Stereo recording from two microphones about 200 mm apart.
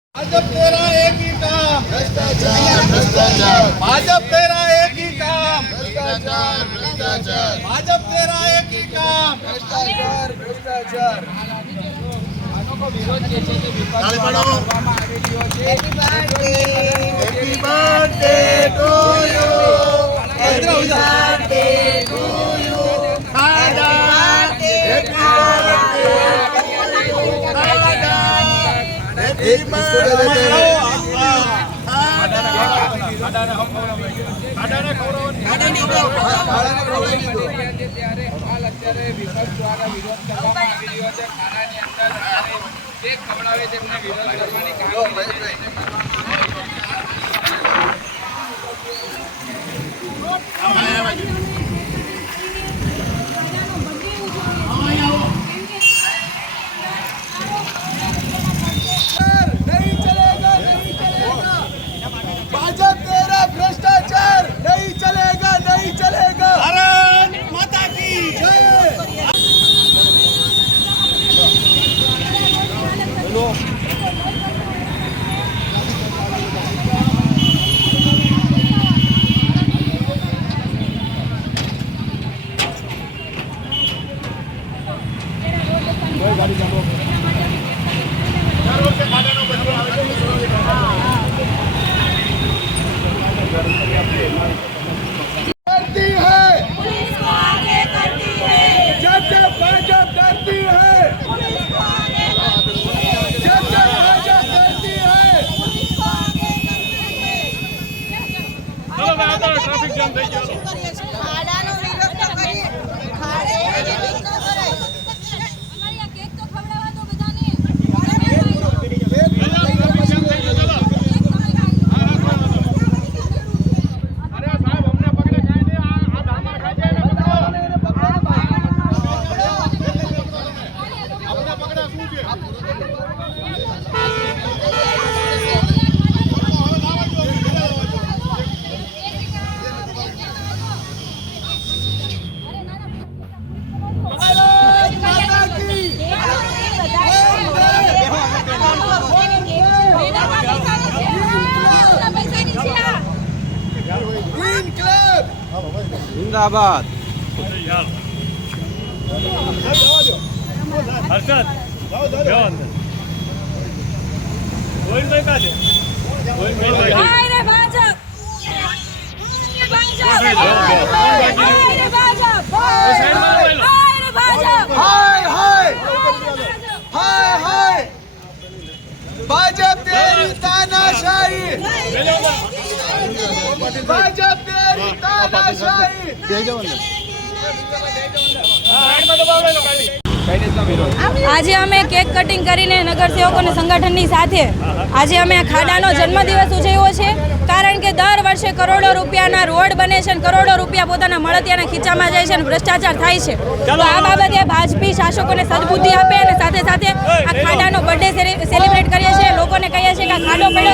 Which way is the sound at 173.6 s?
35° left (ahead or behind).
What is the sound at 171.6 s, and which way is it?
Vehicle, 15° left (ahead or behind).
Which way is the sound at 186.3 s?
10° right (ahead or behind).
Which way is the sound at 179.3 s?
5° right (ahead or behind).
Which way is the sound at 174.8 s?
5° right (ahead or behind).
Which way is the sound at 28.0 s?
10° right (ahead or behind).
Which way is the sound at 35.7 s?
30° left (ahead or behind).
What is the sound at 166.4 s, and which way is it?
Speech, 35° left (ahead or behind).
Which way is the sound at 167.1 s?
15° left (ahead or behind).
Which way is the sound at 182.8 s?
25° right (ahead or behind).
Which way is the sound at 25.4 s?
15° right (ahead or behind).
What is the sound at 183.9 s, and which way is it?
Speech, 10° left (ahead or behind).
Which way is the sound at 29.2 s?
10° right (ahead or behind).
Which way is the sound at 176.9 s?
Centre (ahead or behind).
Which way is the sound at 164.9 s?
40° left (ahead or behind).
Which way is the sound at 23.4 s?
15° right (ahead or behind).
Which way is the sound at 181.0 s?
5° right (ahead or behind).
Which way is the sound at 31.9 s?
15° right (ahead or behind).